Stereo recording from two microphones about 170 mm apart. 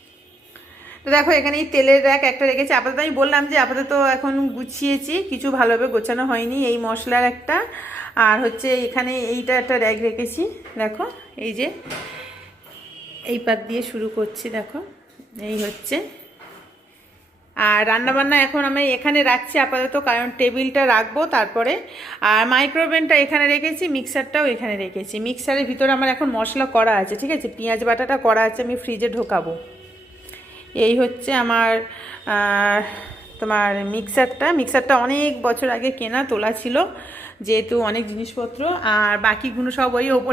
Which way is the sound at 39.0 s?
10° left (ahead or behind).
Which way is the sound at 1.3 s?
5° left (ahead or behind).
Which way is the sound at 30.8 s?
5° left (ahead or behind).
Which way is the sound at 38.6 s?
35° left (ahead or behind).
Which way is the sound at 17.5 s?
10° left (ahead or behind).